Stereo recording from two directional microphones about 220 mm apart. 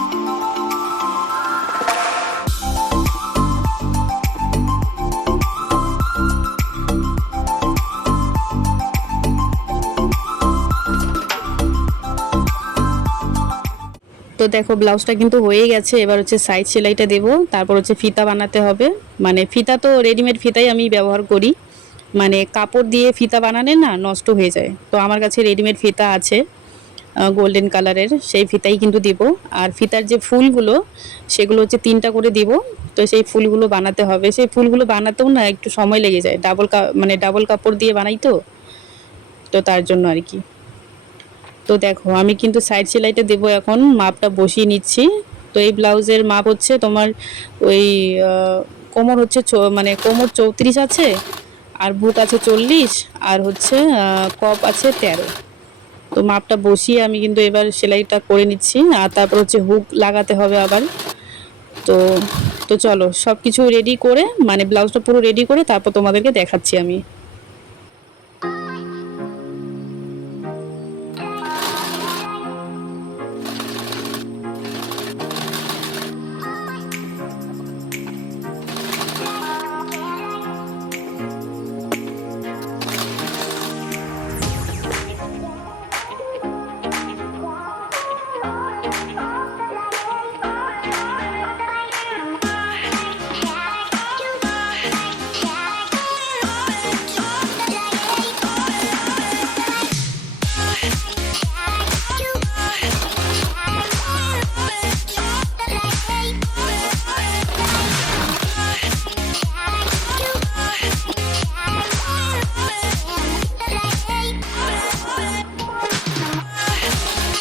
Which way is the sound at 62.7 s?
30° right (ahead or behind).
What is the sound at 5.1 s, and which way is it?
Music, centre (ahead or behind).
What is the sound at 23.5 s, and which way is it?
Speech, 30° right (ahead or behind).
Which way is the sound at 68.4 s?
Centre (ahead or behind).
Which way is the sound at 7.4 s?
Centre (ahead or behind).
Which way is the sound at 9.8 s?
Centre (ahead or behind).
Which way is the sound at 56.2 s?
30° right (ahead or behind).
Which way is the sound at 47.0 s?
30° right (ahead or behind).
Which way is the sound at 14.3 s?
35° right (ahead or behind).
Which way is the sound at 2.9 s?
Centre (ahead or behind).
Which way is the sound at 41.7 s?
30° right (ahead or behind).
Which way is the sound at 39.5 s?
30° right (ahead or behind).